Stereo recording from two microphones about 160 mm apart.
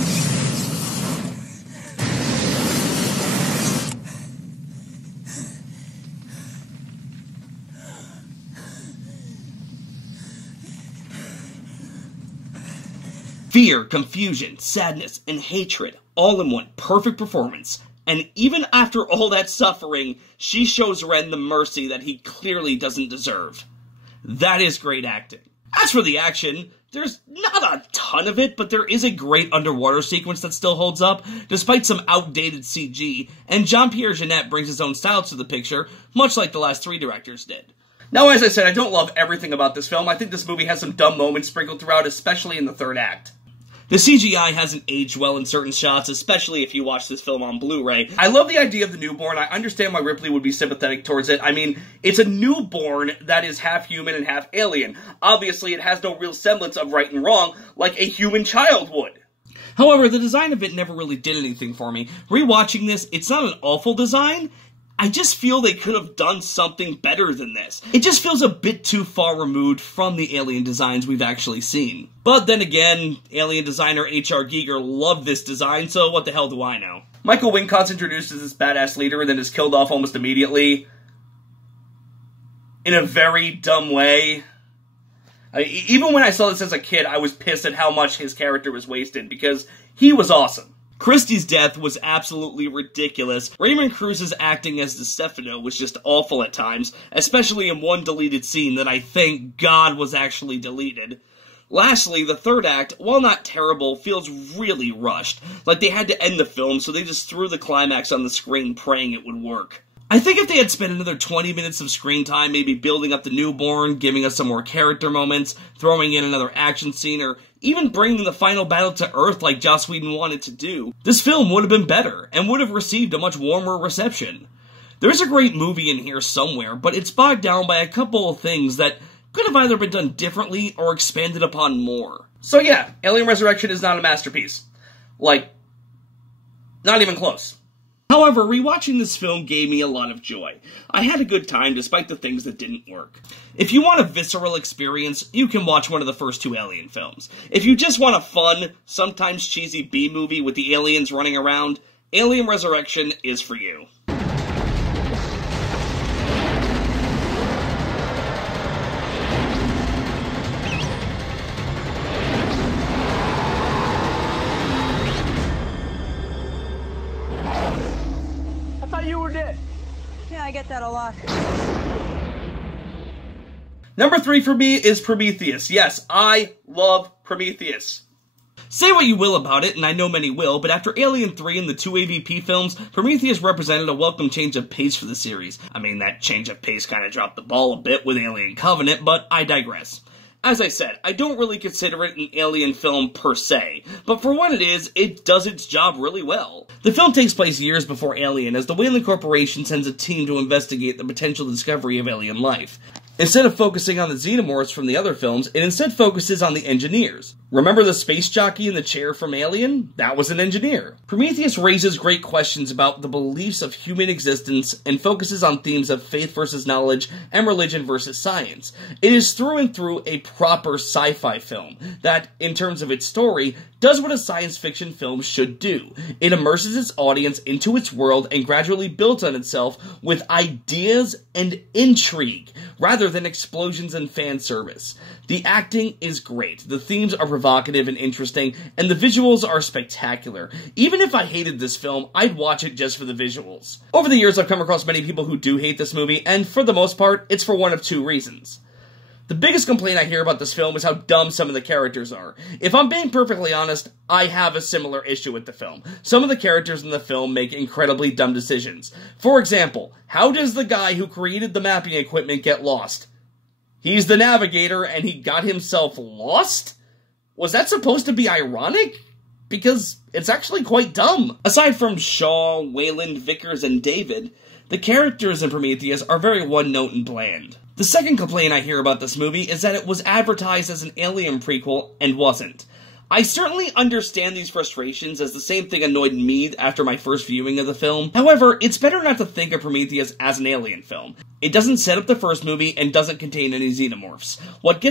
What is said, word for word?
Fear, confusion, sadness, and hatred, all in one perfect performance. And even after all that suffering, she shows Ren the mercy that he clearly doesn't deserve. That is great acting. As for the action, there's not a ton of it, but there is a great underwater sequence that still holds up, despite some outdated C G, and Jean-Pierre Jeunet brings his own style to the picture, much like the last three directors did. Now, as I said, I don't love everything about this film. I think this movie has some dumb moments sprinkled throughout, especially in the third act. The C G I hasn't aged well in certain shots, especially if you watch this film on Blu-ray. I love the idea of the newborn. I understand why Ripley would be sympathetic towards it. I mean, it's a newborn that is half human and half alien. Obviously, it has no real semblance of right and wrong, like a human child would. However, the design of it never really did anything for me. Rewatching this, it's not an awful design. I just feel they could have done something better than this. It just feels a bit too far removed from the Alien designs we've actually seen. But then again, Alien designer H R Giger loved this design, so what the hell do I know? Michael Wincott's introduced as this badass leader and then is killed off almost immediately. In a very dumb way. I, even when I saw this as a kid, I was pissed at how much his character was wasted, because he was awesome. Christie's death was absolutely ridiculous. Raymond Cruz's acting as DeStefano was just awful at times, especially in one deleted scene that I thank God was actually deleted. Lastly, the third act, while not terrible, feels really rushed. Like they had to end the film, so they just threw the climax on the screen praying it would work. I think if they had spent another twenty minutes of screen time maybe building up the newborn, giving us some more character moments, throwing in another action scene, or even bringing the final battle to Earth like Joss Whedon wanted to do, this film would have been better, and would have received a much warmer reception. There's a great movie in here somewhere, but it's bogged down by a couple of things that could have either been done differently or expanded upon more. So yeah, Alien Resurrection is not a masterpiece. Like, not even close. However, rewatching this film gave me a lot of joy. I had a good time despite the things that didn't work. If you want a visceral experience, you can watch one of the first two Alien films. If you just want a fun, sometimes cheesy B-movie with the aliens running around, Alien Resurrection is for you. Yeah, I get that a lot. Number three for me is Prometheus. Yes, I love Prometheus. Say what you will about it, and I know many will, but after Alien three and the two A V P films, Prometheus represented a welcome change of pace for the series. I mean, that change of pace kind of dropped the ball a bit with Alien Covenant, but I digress. As I said, I don't really consider it an Alien film per se, but for what it is, it does its job really well. The film takes place years before Alien, as the Weyland Corporation sends a team to investigate the potential discovery of alien life. Instead of focusing on the xenomorphs from the other films, it instead focuses on the engineers. Remember the space jockey in the chair from Alien? That was an engineer. Prometheus raises great questions about the beliefs of human existence and focuses on themes of faith versus knowledge and religion versus science. It is through and through a proper sci-fi film that, in terms of its story, does what a science fiction film should do. It immerses its audience into its world and gradually builds on itself with ideas and intrigue, rather than explosions and fan service. The acting is great, the themes are provocative and interesting, and the visuals are spectacular. Even if I hated this film, I'd watch it just for the visuals. Over the years, I've come across many people who do hate this movie, and for the most part, it's for one of two reasons. The biggest complaint I hear about this film is how dumb some of the characters are. If I'm being perfectly honest, I have a similar issue with the film. Some of the characters in the film make incredibly dumb decisions. For example, how does the guy who created the mapping equipment get lost? He's the navigator and he got himself lost? Was that supposed to be ironic? Because it's actually quite dumb. Aside from Shaw, Weyland, Vickers, and David, the characters in Prometheus are very one-note and bland. The second complaint I hear about this movie is that it was advertised as an Alien prequel and wasn't. I certainly understand these frustrations, as the same thing annoyed me after my first viewing of the film. However, it's better not to think of Prometheus as an Alien film. It doesn't set up the first movie and doesn't contain any xenomorphs. What gets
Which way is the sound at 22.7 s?
40° left (ahead or behind).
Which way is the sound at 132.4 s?
10° left (ahead or behind).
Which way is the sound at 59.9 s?
50° left (ahead or behind).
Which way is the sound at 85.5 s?
10° left (ahead or behind).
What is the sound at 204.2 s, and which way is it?
Speech, 35° left (ahead or behind).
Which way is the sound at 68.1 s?
40° left (ahead or behind).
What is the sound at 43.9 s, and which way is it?
Speech, 45° left (ahead or behind).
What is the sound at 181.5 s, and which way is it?
Speech, 40° left (ahead or behind).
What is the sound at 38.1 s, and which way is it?
Speech, 10° left (ahead or behind).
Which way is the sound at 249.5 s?
30° left (ahead or behind).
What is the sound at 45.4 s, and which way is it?
Speech, 45° left (ahead or behind).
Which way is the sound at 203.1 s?
30° left (ahead or behind).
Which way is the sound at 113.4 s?
40° left (ahead or behind).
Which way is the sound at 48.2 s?
10° left (ahead or behind).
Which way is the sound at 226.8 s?
35° left (ahead or behind).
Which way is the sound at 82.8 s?
10° left (ahead or behind).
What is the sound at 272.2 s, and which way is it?
Speech, 40° left (ahead or behind).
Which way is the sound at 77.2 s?
10° left (ahead or behind).